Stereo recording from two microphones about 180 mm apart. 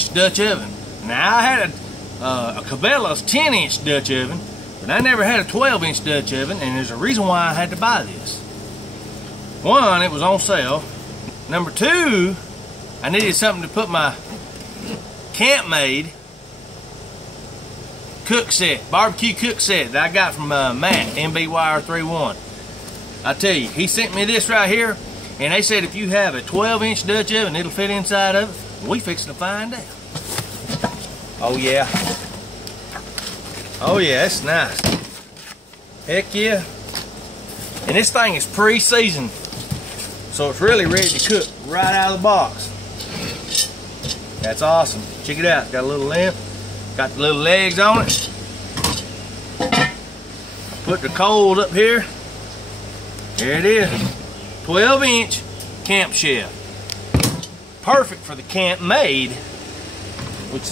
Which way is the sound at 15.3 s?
5° left (ahead or behind).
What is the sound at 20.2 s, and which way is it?
Speech, centre (ahead or behind).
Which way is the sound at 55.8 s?
5° left (ahead or behind).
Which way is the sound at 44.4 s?
Centre (ahead or behind).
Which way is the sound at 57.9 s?
5° left (ahead or behind).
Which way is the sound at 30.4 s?
10° left (ahead or behind).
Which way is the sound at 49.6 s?
5° left (ahead or behind).